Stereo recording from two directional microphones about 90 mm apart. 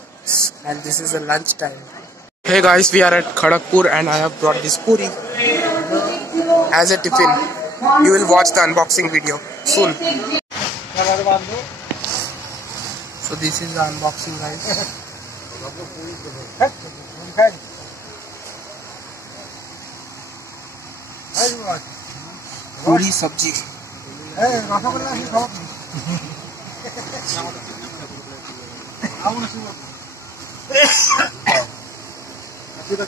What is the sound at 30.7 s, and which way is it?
Throat clearing, 30° left (ahead or behind).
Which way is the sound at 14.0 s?
35° left (ahead or behind).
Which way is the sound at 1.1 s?
20° left (ahead or behind).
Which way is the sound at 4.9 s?
30° left (ahead or behind).